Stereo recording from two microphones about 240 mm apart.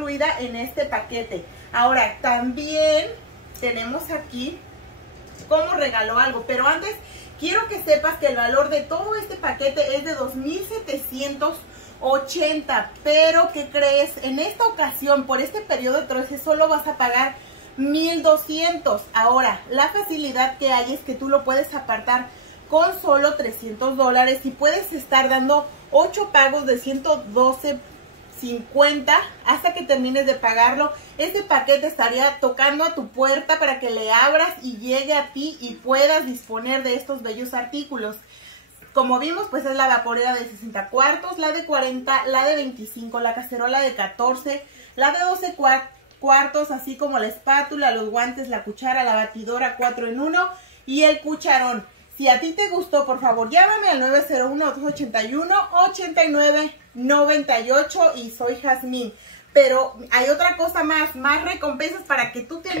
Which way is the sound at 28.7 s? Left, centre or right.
Right.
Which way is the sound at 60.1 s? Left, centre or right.
Centre.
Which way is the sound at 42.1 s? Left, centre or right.
Centre.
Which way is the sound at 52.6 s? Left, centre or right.
Right.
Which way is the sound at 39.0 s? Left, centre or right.
Centre.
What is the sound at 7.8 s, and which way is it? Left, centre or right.
A woman's voice, centre.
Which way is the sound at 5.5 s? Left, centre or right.
Left.